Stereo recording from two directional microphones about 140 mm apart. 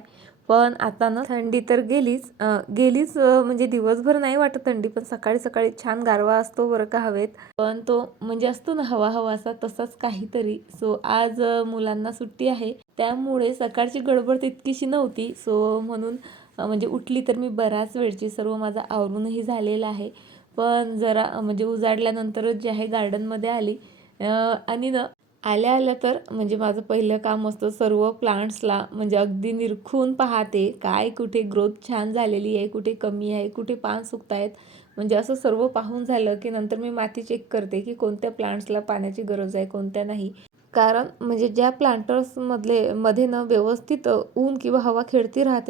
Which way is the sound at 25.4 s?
55° right (ahead or behind).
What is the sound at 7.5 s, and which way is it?
Speech, 40° right (ahead or behind).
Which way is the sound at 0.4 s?
45° right (ahead or behind).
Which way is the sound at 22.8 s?
35° right (ahead or behind).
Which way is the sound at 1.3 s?
30° right (ahead or behind).